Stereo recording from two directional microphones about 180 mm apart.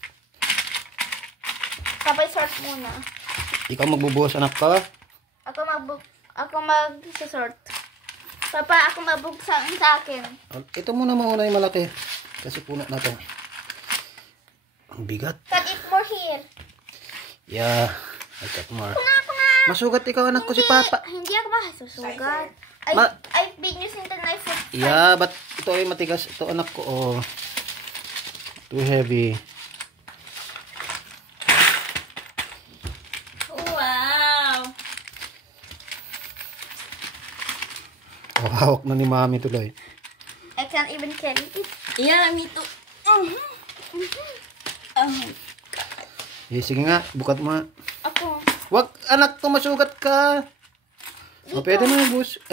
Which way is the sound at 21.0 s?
20° left (ahead or behind).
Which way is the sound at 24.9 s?
10° right (ahead or behind).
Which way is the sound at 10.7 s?
25° right (ahead or behind).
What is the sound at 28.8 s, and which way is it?
Speech, 20° right (ahead or behind).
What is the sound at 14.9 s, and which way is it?
Speech, 20° right (ahead or behind).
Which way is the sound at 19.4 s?
Centre (ahead or behind).